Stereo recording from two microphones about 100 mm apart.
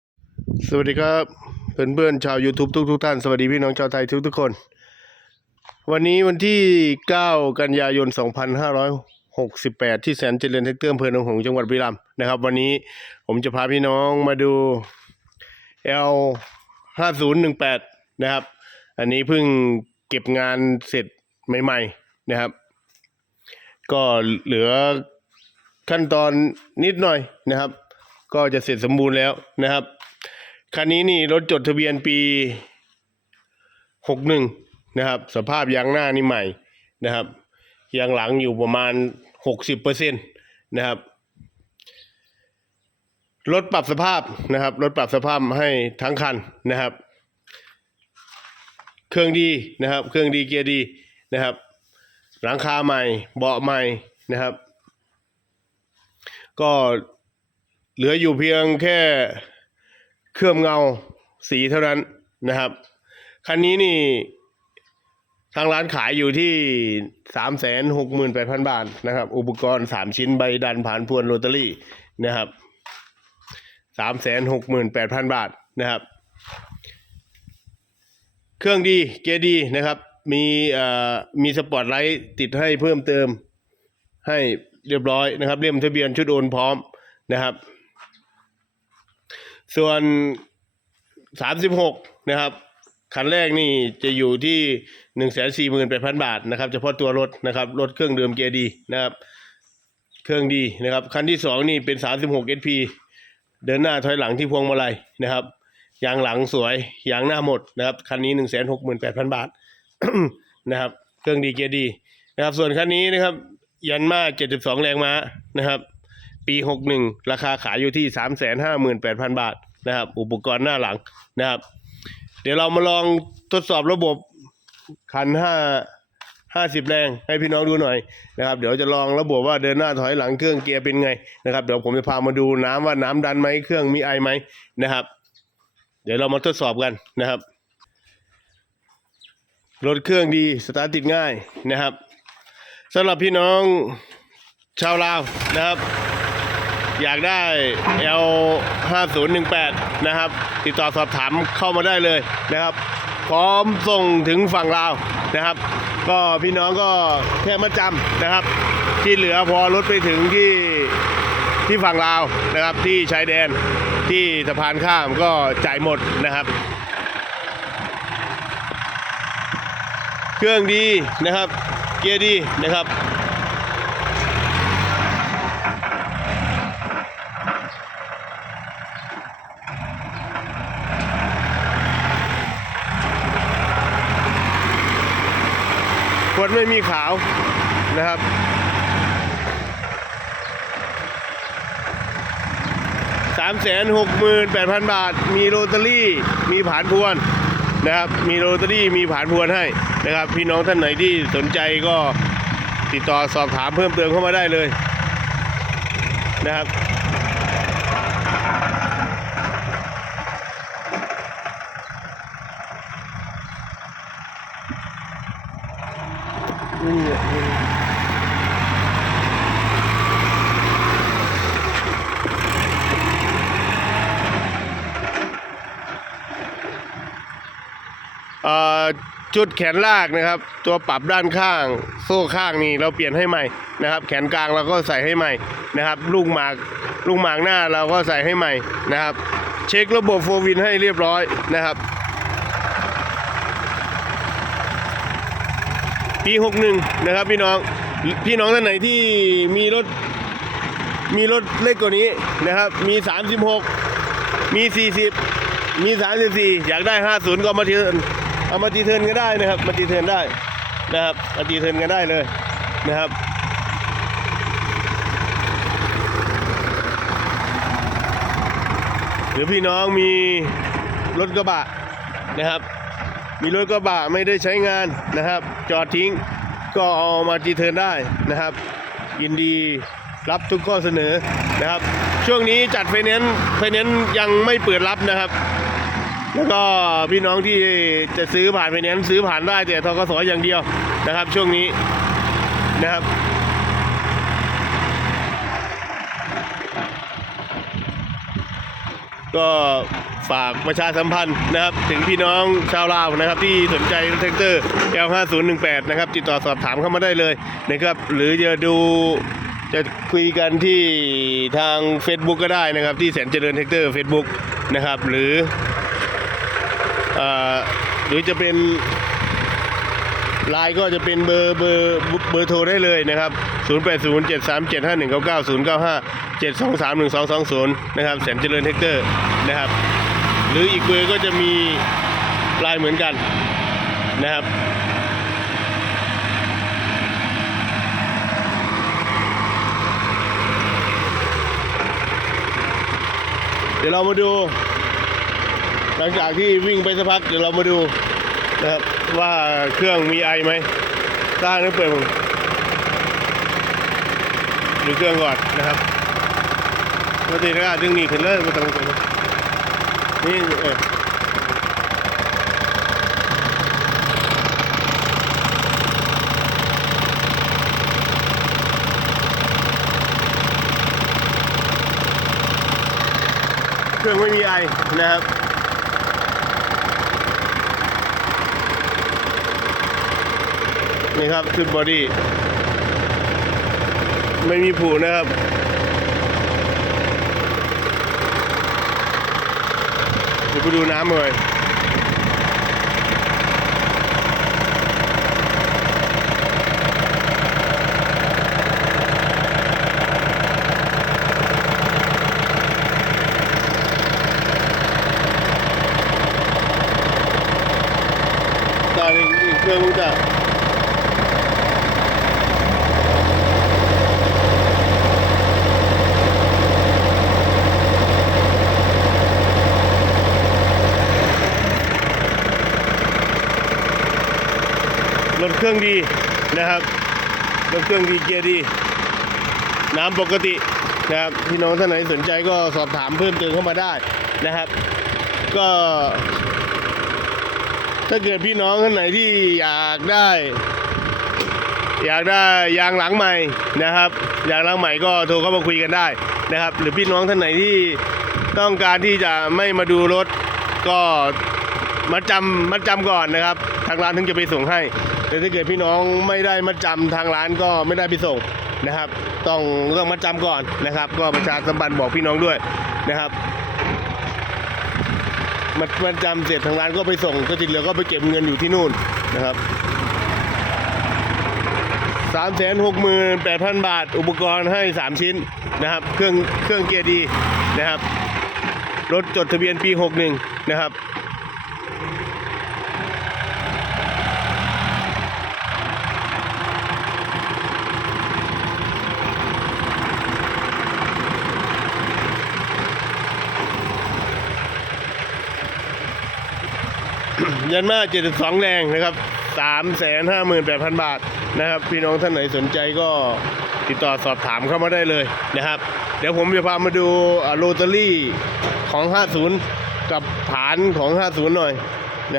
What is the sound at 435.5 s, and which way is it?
Speech, 55° left (ahead or behind).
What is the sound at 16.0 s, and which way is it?
Speech, 30° left (ahead or behind).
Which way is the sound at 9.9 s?
Centre (ahead or behind).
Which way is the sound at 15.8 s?
15° left (ahead or behind).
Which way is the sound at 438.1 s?
50° left (ahead or behind).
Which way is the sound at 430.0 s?
Centre (ahead or behind).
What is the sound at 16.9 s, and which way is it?
Speech, 10° left (ahead or behind).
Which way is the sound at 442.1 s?
10° left (ahead or behind).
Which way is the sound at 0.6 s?
Centre (ahead or behind).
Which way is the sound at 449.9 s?
Centre (ahead or behind).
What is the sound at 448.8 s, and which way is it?
Speech, 10° left (ahead or behind).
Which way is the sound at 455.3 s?
45° left (ahead or behind).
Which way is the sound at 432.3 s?
50° left (ahead or behind).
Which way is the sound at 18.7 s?
15° left (ahead or behind).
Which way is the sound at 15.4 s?
25° left (ahead or behind).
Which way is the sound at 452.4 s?
15° left (ahead or behind).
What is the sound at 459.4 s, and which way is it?
Speech, 45° left (ahead or behind).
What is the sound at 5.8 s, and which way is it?
Speech, 10° left (ahead or behind).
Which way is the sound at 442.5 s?
10° left (ahead or behind).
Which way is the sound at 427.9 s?
30° right (ahead or behind).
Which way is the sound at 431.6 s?
30° left (ahead or behind).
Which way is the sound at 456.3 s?
35° left (ahead or behind).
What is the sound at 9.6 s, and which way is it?
Speech, 20° left (ahead or behind).